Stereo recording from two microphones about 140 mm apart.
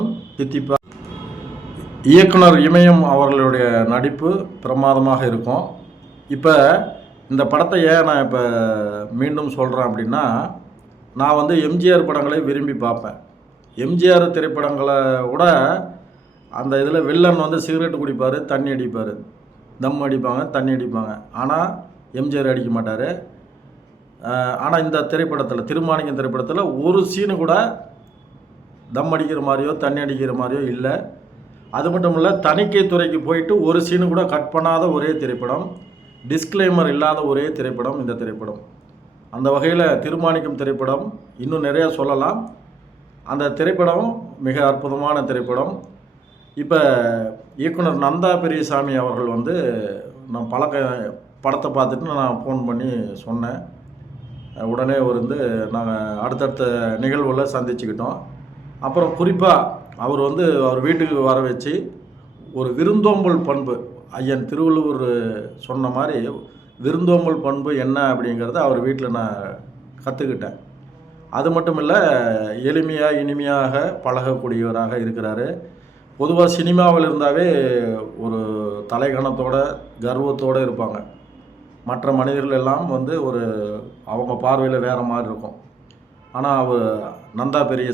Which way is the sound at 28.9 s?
20° left (ahead or behind).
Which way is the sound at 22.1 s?
15° left (ahead or behind).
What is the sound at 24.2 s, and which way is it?
A man's voice, 20° left (ahead or behind).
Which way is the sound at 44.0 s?
15° left (ahead or behind).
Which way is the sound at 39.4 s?
15° left (ahead or behind).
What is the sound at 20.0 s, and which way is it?
A man's voice, 15° left (ahead or behind).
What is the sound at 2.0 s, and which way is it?
A man's voice, 15° left (ahead or behind).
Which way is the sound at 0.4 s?
15° left (ahead or behind).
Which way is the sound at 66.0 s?
15° left (ahead or behind).